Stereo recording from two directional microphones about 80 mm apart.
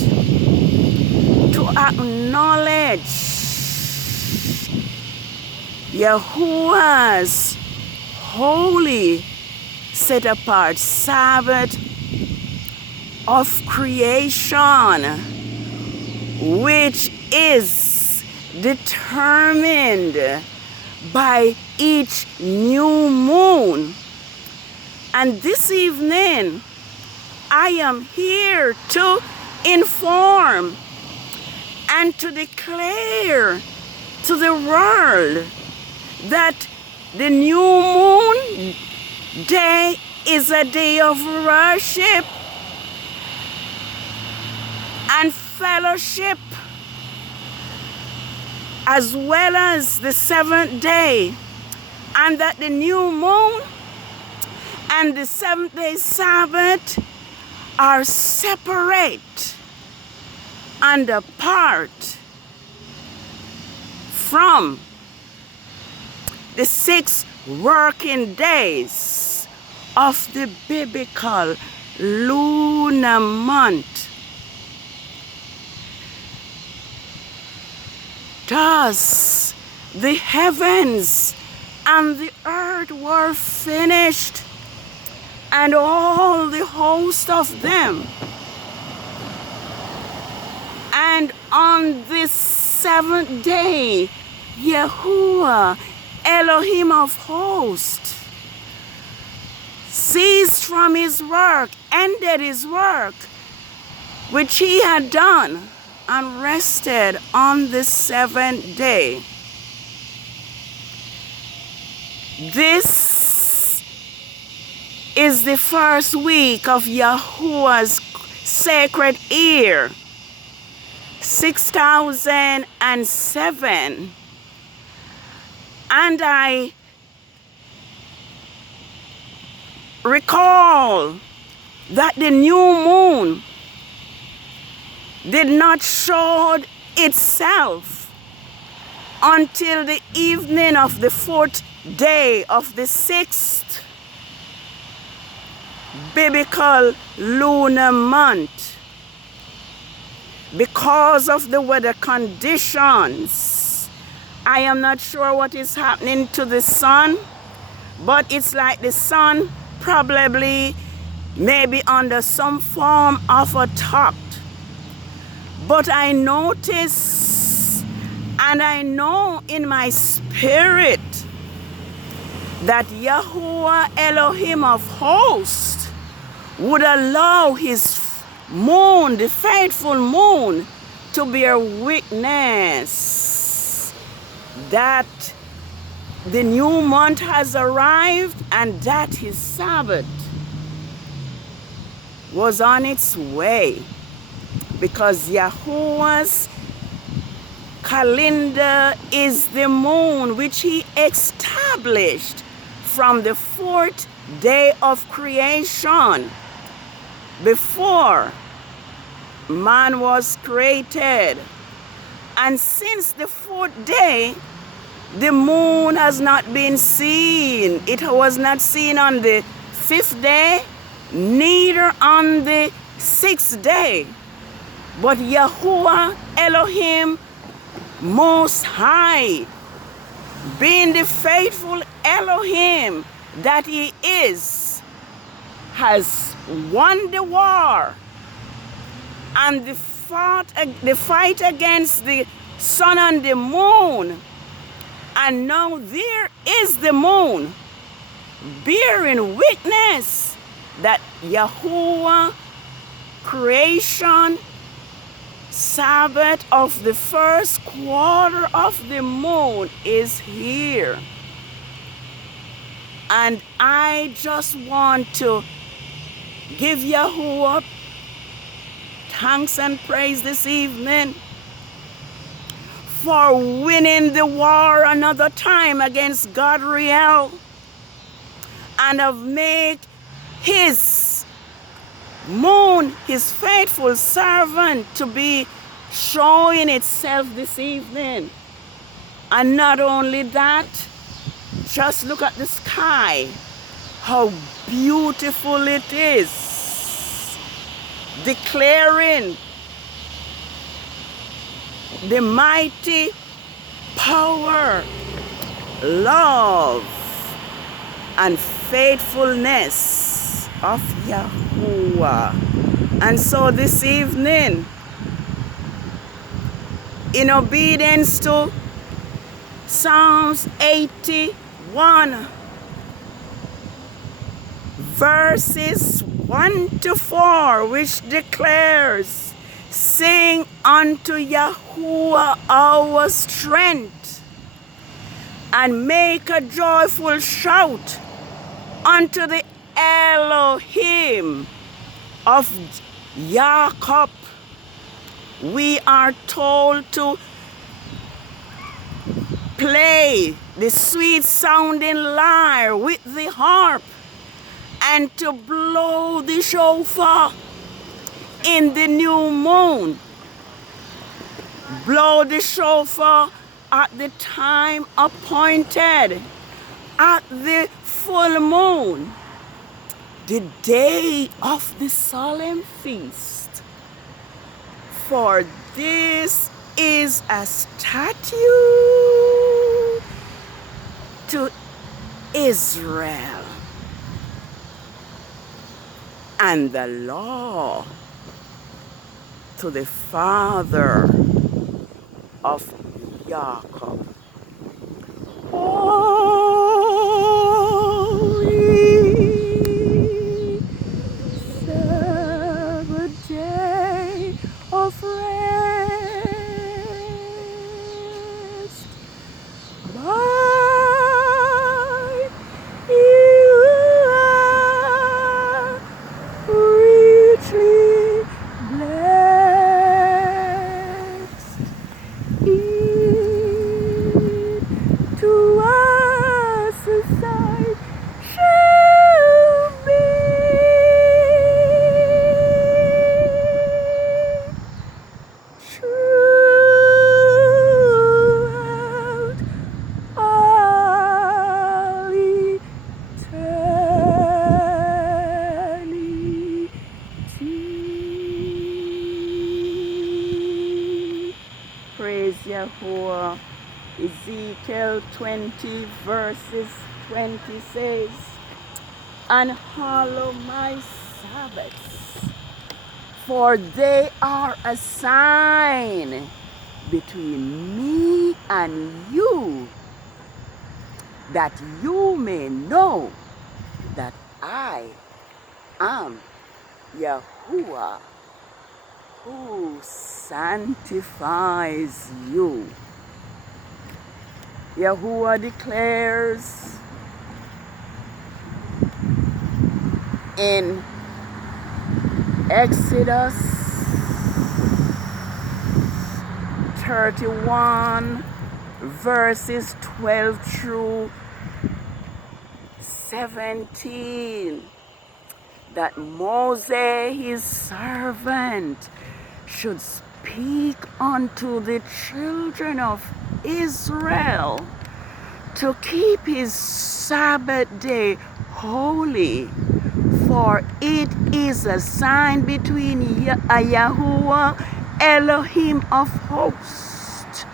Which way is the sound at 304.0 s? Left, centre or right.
Right.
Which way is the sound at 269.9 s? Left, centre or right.
Right.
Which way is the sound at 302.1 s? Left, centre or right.
Right.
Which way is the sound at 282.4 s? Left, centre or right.
Right.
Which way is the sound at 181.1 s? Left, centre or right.
Right.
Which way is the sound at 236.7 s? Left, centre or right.
Right.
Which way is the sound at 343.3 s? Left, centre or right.
Right.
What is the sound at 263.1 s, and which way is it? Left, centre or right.
A woman's voice, right.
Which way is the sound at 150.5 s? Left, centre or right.
Right.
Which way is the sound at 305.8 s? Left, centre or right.
Right.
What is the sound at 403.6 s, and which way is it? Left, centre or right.
Music, right.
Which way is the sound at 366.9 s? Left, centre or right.
Right.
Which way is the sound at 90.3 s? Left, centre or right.
Right.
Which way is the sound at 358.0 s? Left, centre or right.
Right.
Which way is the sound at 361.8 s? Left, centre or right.
Right.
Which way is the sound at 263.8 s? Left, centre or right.
Right.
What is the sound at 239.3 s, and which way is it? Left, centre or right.
Speech, right.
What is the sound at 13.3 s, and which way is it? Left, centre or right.
Speech, right.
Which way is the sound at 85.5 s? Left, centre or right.
Right.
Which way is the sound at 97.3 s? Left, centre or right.
Right.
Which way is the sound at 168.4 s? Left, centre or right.
Right.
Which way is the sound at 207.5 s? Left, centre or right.
Right.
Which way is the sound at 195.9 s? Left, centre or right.
Right.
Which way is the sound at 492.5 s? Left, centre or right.
Right.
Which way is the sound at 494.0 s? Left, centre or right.
Centre.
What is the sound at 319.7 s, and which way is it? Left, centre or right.
Female singing, right.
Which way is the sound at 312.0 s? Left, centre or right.
Right.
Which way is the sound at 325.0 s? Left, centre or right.
Right.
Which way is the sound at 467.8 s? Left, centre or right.
Right.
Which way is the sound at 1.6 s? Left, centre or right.
Right.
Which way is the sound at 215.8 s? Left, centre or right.
Right.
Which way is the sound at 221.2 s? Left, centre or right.
Right.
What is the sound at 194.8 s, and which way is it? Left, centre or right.
Speech, right.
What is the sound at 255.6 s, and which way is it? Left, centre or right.
Speech, right.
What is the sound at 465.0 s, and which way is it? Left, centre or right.
Speech, right.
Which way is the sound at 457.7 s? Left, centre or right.
Right.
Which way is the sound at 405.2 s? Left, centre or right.
Right.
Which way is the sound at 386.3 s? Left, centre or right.
Right.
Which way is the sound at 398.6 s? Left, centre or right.
Centre.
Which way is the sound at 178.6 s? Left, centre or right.
Right.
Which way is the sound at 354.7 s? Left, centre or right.
Right.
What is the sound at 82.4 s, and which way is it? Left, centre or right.
Speech, right.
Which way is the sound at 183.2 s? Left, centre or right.
Centre.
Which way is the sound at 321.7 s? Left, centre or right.
Right.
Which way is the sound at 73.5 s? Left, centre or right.
Centre.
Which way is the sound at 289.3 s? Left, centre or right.
Right.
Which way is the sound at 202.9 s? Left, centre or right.
Right.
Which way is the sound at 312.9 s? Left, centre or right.
Right.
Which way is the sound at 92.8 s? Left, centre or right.
Right.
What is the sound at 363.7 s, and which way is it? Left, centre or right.
Speech, right.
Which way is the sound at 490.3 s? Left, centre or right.
Right.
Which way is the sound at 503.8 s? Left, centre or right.
Centre.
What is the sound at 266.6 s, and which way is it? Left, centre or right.
Speech, right.